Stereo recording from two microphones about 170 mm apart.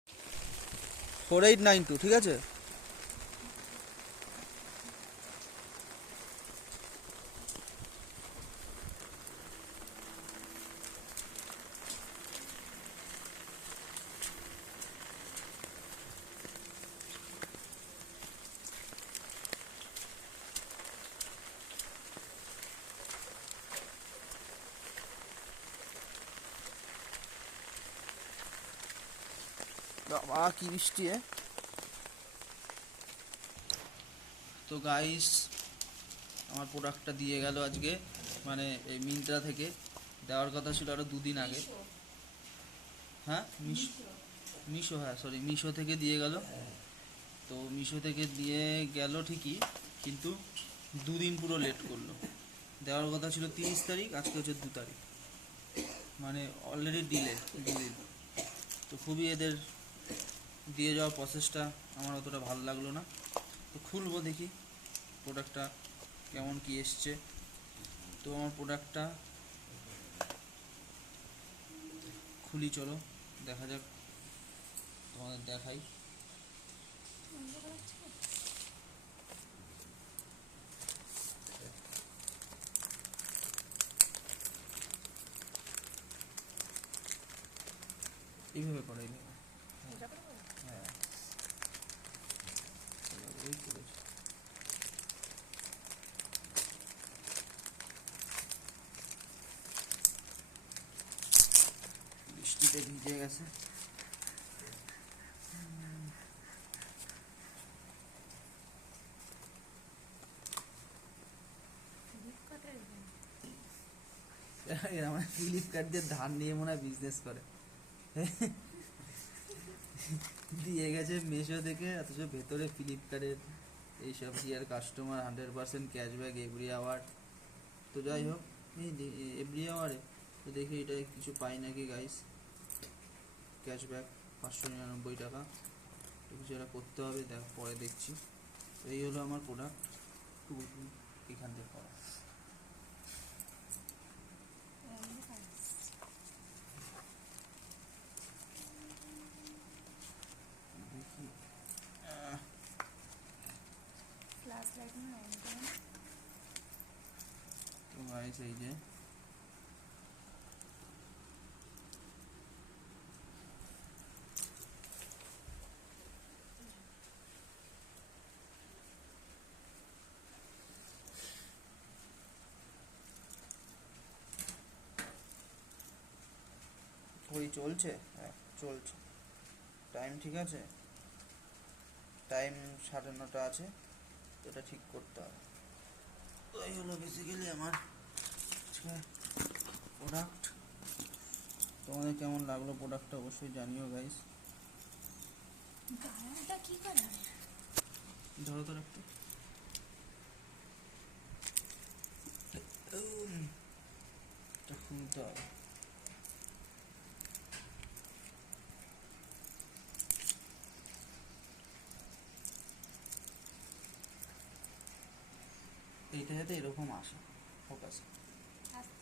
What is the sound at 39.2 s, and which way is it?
A man's voice, 20° left (ahead or behind).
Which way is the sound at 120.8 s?
Centre (ahead or behind).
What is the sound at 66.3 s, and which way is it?
Speech, 25° left (ahead or behind).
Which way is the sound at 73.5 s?
20° left (ahead or behind).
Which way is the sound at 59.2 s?
20° left (ahead or behind).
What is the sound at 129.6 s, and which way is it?
Speech, centre (ahead or behind).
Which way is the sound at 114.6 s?
Centre (ahead or behind).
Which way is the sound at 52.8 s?
20° left (ahead or behind).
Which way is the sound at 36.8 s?
25° left (ahead or behind).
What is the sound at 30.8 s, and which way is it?
A man's voice, 25° left (ahead or behind).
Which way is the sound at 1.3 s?
65° left (ahead or behind).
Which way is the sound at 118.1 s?
Centre (ahead or behind).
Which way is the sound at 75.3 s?
30° left (ahead or behind).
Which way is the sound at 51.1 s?
20° left (ahead or behind).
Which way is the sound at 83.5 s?
10° left (ahead or behind).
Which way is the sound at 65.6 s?
20° left (ahead or behind).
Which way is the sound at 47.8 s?
25° left (ahead or behind).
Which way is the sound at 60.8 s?
20° left (ahead or behind).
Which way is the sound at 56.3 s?
15° left (ahead or behind).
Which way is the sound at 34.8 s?
25° left (ahead or behind).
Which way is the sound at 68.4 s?
20° left (ahead or behind).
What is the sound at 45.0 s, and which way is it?
Speech, 20° left (ahead or behind).